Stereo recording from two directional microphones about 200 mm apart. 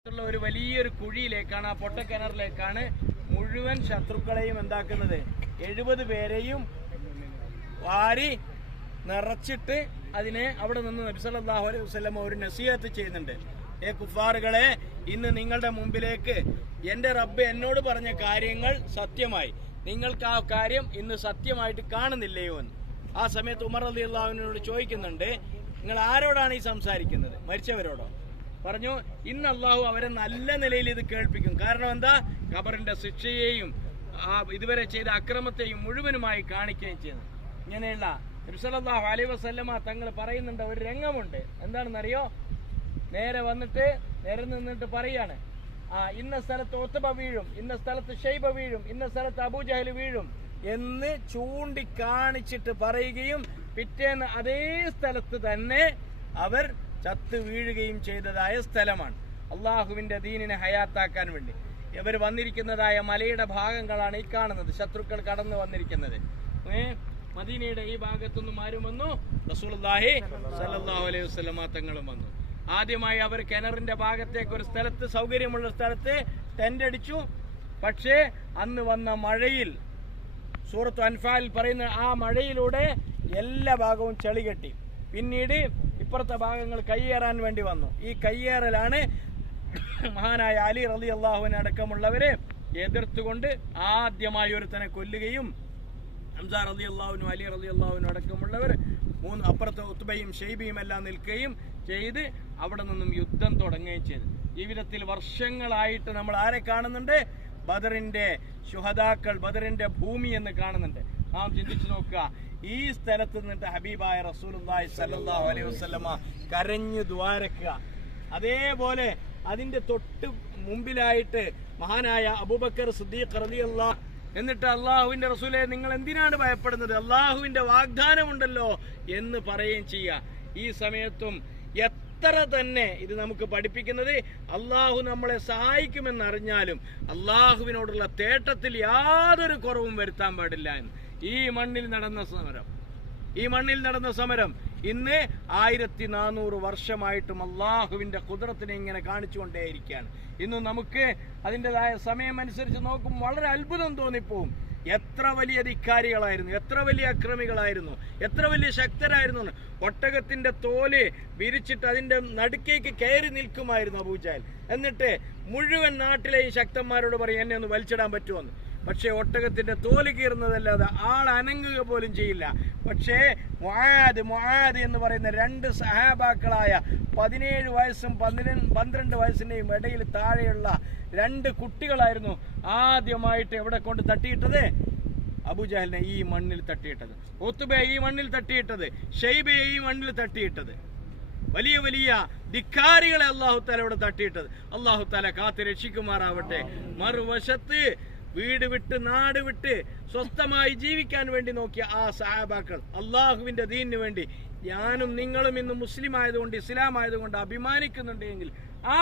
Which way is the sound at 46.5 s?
55° right (ahead or behind).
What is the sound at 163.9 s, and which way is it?
Speech, 50° right (ahead or behind).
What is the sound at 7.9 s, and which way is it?
A man's voice, 50° right (ahead or behind).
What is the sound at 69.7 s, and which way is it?
A man's voice, 50° right (ahead or behind).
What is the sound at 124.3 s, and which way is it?
A man's voice, 70° right (ahead or behind).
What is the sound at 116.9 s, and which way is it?
A man's voice, 20° left (ahead or behind).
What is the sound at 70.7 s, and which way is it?
A man's voice, 65° right (ahead or behind).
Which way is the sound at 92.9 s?
55° right (ahead or behind).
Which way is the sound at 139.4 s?
70° right (ahead or behind).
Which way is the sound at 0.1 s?
65° right (ahead or behind).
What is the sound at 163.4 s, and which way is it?
Speech, 65° right (ahead or behind).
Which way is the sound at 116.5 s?
15° right (ahead or behind).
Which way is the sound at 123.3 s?
25° left (ahead or behind).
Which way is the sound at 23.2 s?
40° right (ahead or behind).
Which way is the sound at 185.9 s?
60° right (ahead or behind).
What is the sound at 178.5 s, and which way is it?
Speech, 40° right (ahead or behind).